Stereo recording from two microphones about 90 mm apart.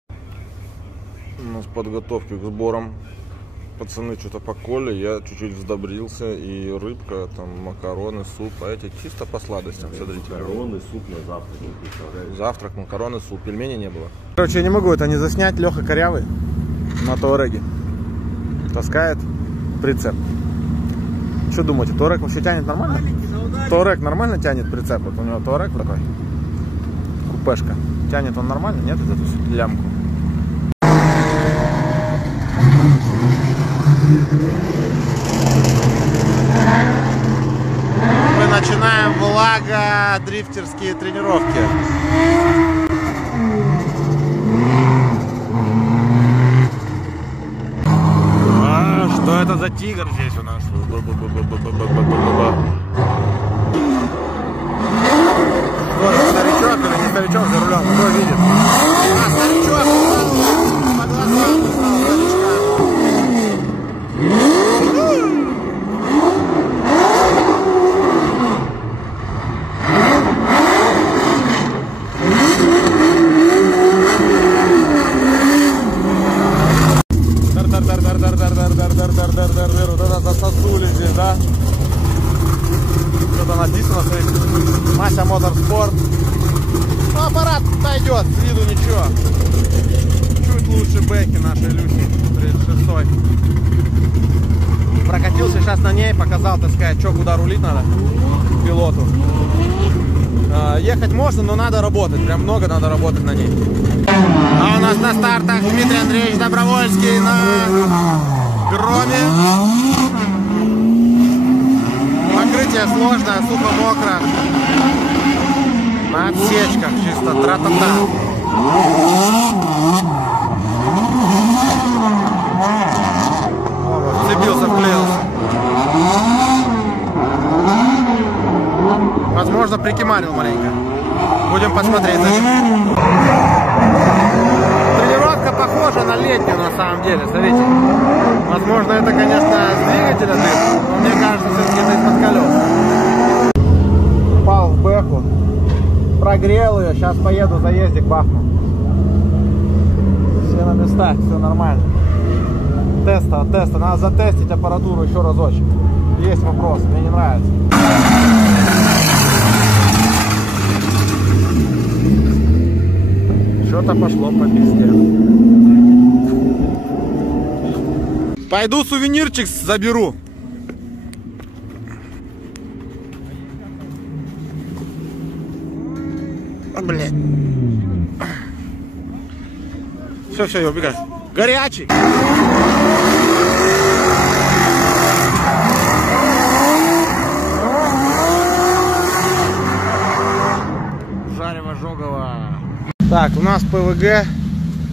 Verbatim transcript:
У нас подготовки к сборам. Пацаны что-то поколи, я чуть-чуть вздобрился, и рыбка, там макароны, суп, а эти чисто по сладостям, смотрите. Макароны, суп на завтрак, представляешь? Завтрак, макароны, суп, пельменей не было. Короче, я не могу это не заснять, Леха корявый на Туареге таскает прицеп. Что думаете, Туарег вообще тянет нормально? Туарег нормально тянет прицеп, вот у него Туарег такой, купешка. Тянет он нормально, нет, вот эту лямку? Мы начинаем влага-дрифтерские тренировки. А, что это за тигр здесь у нас? Что, старичок или не старичок за рулем? Кто видит? А, старичок! По глазам узнал старичка. Вот это засосули здесь, да? Что-то написано, смотрите. Мася Моторспорт. Ну, аппарат пойдет, с виду ничего. Чуть лучше бэки нашей Люси тридцать шестой. Прокатился сейчас на ней, показал, так сказать, что куда рулить надо пилоту. Ехать можно, но надо работать, прям много надо работать на ней. А у нас на стартах Дмитрий Андреевич Добровольский на Громе. Покрытие сложное, сухо-мокро. На отсечках чисто, тра-та-та. Вцепился, вклеился. Возможно, прикимарил маленько. Будем посмотреть. Тренировка похожа на летнюю на самом деле, смотрите. Возможно, это, конечно, с двигателя дым, но мне кажется, все-таки это из-под колес. Упал в бэху, прогрел ее, сейчас поеду заездик бахну. Все на местах, все нормально. Теста, теста, надо затестить аппаратуру еще разочек. Есть вопрос, мне не нравится. Что-то пошло по пизде. Пойду сувенирчик заберу. А, блядь. Все, все, я убегаю. Горячий. Жарево-жогово. Так, у нас ПВГ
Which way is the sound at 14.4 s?
35° left (ahead or behind).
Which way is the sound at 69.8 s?
10° left (ahead or behind).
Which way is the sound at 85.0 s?
10° left (ahead or behind).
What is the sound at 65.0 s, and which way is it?
Vehicle, 5° left (ahead or behind).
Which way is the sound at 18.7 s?
35° left (ahead or behind).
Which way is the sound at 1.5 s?
15° right (ahead or behind).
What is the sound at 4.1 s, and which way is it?
Speech, 15° right (ahead or behind).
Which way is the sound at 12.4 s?
20° right (ahead or behind).